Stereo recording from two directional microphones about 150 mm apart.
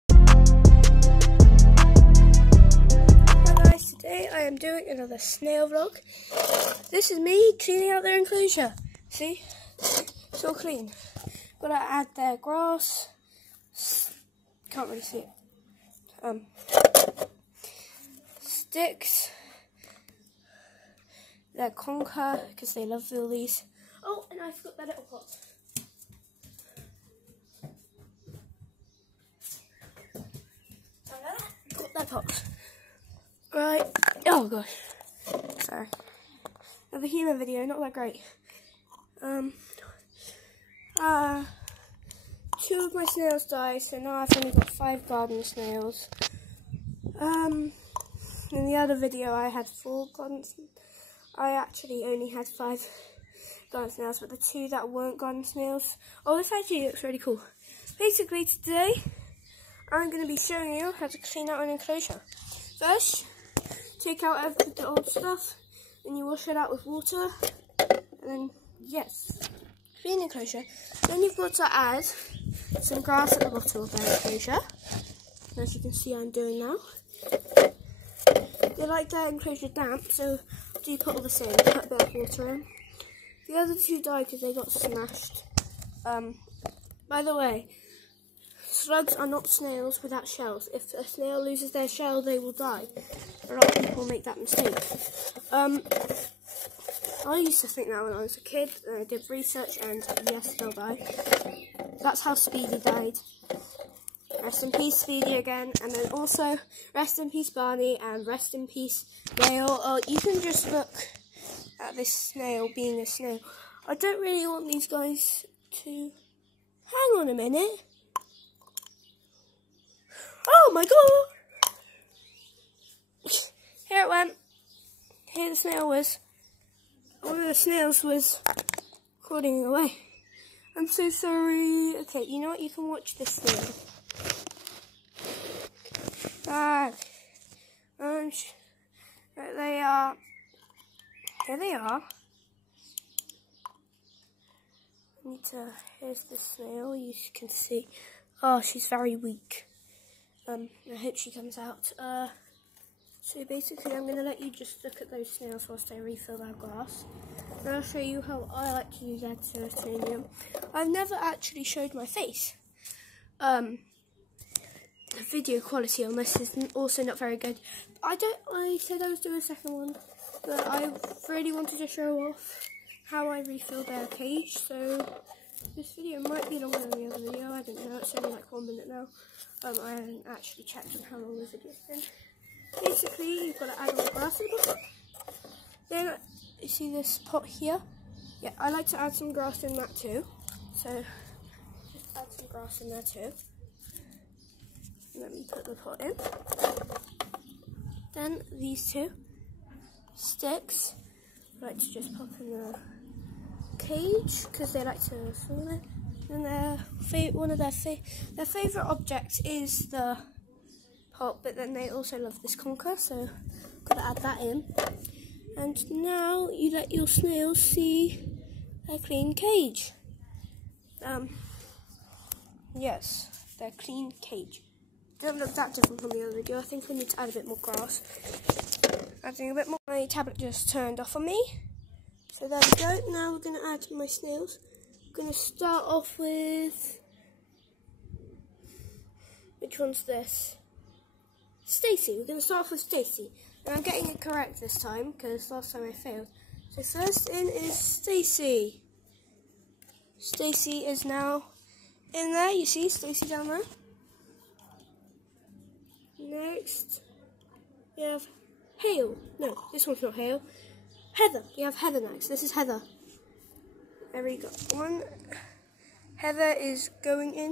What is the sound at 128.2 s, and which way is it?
Speech, 30° left (ahead or behind).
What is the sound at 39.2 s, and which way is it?
Whispering, 5° left (ahead or behind).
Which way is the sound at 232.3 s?
20° left (ahead or behind).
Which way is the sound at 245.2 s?
10° left (ahead or behind).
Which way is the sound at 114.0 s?
20° left (ahead or behind).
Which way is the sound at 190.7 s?
5° left (ahead or behind).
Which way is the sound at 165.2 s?
10° left (ahead or behind).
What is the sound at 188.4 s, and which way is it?
A woman's voice, 15° left (ahead or behind).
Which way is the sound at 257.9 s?
50° left (ahead or behind).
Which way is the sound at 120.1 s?
Centre (ahead or behind).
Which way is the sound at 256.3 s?
45° left (ahead or behind).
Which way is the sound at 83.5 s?
50° left (ahead or behind).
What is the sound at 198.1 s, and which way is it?
Speech, 5° left (ahead or behind).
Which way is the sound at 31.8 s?
20° right (ahead or behind).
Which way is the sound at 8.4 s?
35° left (ahead or behind).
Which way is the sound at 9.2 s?
10° left (ahead or behind).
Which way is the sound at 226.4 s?
40° left (ahead or behind).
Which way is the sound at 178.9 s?
35° left (ahead or behind).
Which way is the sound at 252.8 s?
30° left (ahead or behind).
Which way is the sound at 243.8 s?
15° left (ahead or behind).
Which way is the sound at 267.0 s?
25° left (ahead or behind).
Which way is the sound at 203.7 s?
20° left (ahead or behind).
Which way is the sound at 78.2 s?
30° left (ahead or behind).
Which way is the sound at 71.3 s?
25° left (ahead or behind).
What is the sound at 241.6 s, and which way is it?
A woman's voice, 60° left (ahead or behind).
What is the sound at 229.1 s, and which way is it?
A woman's voice, centre (ahead or behind).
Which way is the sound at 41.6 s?
60° left (ahead or behind).